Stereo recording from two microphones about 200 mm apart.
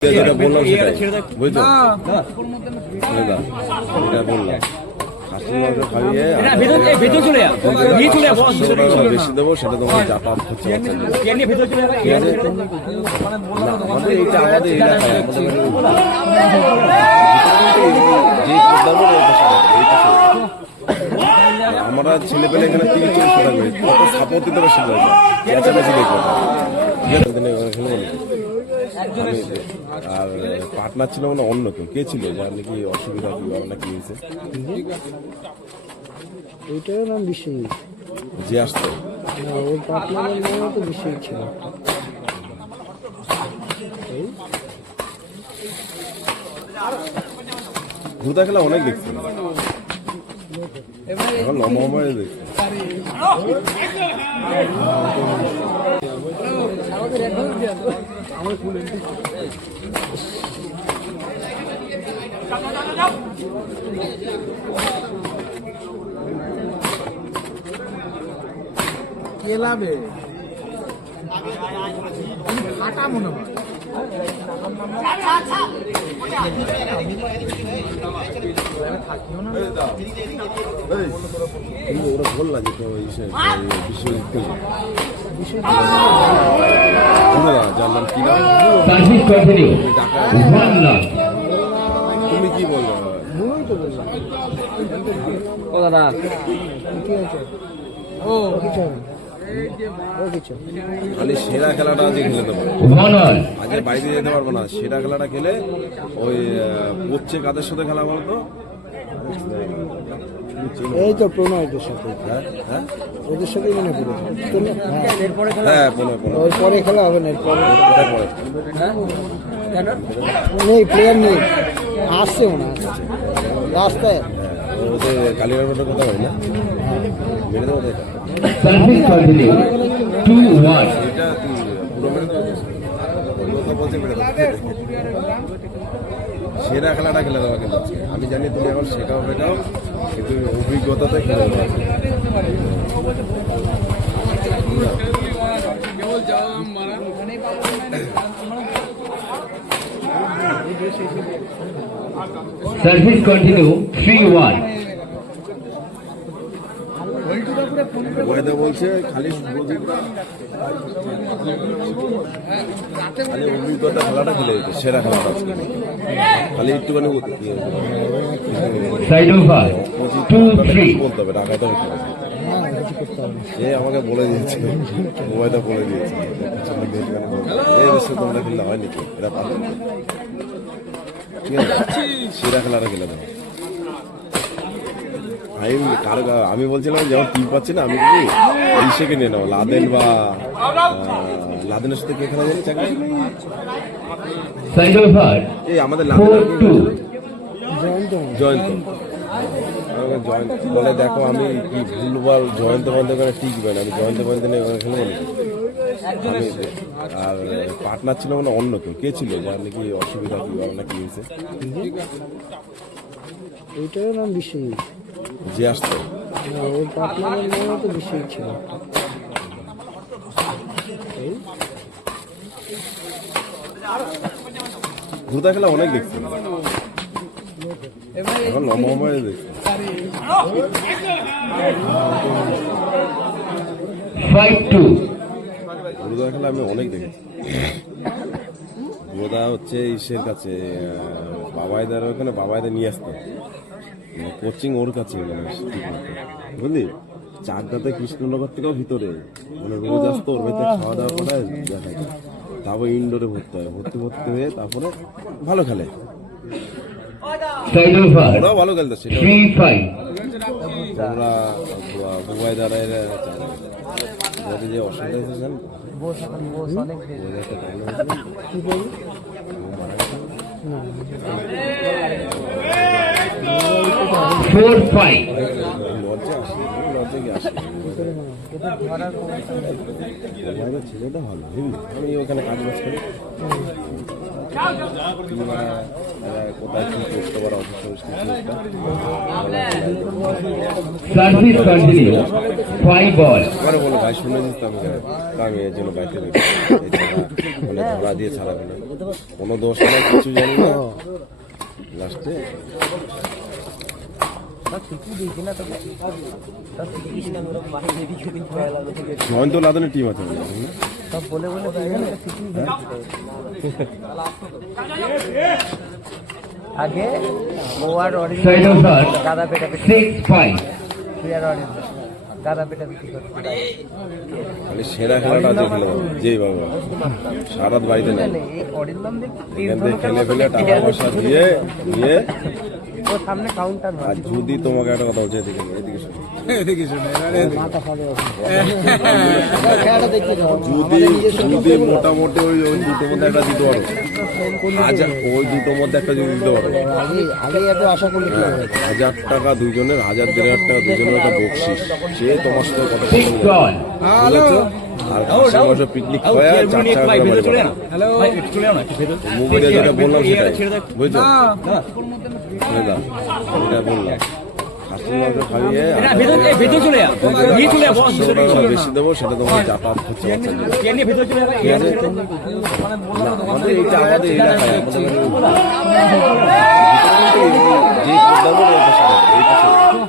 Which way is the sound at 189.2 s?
50° left (ahead or behind).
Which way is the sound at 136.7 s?
55° left (ahead or behind).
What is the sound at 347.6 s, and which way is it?
Speech, 45° left (ahead or behind).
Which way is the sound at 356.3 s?
55° left (ahead or behind).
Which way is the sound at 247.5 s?
60° left (ahead or behind).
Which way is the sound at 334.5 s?
60° left (ahead or behind).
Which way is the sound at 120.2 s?
35° left (ahead or behind).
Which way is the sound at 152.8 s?
15° left (ahead or behind).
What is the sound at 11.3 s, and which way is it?
Speech, 55° left (ahead or behind).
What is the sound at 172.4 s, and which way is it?
Chatter, 50° left (ahead or behind).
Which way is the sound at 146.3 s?
55° left (ahead or behind).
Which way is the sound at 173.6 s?
50° left (ahead or behind).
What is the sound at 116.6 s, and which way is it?
Speech, 35° left (ahead or behind).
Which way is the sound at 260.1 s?
55° left (ahead or behind).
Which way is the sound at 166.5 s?
55° left (ahead or behind).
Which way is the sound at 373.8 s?
60° left (ahead or behind).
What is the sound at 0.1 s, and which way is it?
Speech, 55° left (ahead or behind).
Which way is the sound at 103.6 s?
45° left (ahead or behind).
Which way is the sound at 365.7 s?
55° left (ahead or behind).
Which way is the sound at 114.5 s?
40° left (ahead or behind).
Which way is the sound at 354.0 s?
60° left (ahead or behind).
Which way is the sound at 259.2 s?
15° left (ahead or behind).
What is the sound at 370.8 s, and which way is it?
Speech, 55° left (ahead or behind).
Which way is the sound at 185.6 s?
55° left (ahead or behind).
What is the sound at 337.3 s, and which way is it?
Speech, 60° left (ahead or behind).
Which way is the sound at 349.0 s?
55° left (ahead or behind).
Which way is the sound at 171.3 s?
50° left (ahead or behind).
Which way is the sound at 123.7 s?
30° left (ahead or behind).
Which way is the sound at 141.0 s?
45° left (ahead or behind).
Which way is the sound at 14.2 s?
55° left (ahead or behind).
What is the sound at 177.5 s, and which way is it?
Speech, 55° left (ahead or behind).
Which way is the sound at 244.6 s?
60° left (ahead or behind).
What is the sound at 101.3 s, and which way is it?
A man's voice, 55° left (ahead or behind).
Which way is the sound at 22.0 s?
55° left (ahead or behind).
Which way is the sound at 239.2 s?
55° left (ahead or behind).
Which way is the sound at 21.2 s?
50° left (ahead or behind).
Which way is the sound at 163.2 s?
55° left (ahead or behind).